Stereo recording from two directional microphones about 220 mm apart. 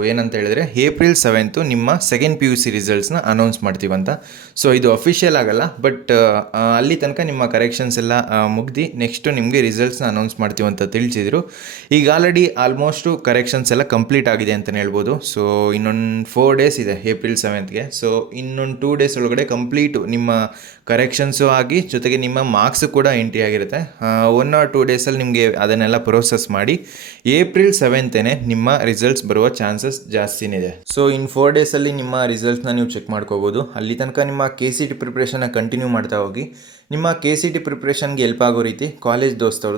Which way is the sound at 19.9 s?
40° right (ahead or behind).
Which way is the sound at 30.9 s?
25° right (ahead or behind).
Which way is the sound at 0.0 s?
40° right (ahead or behind).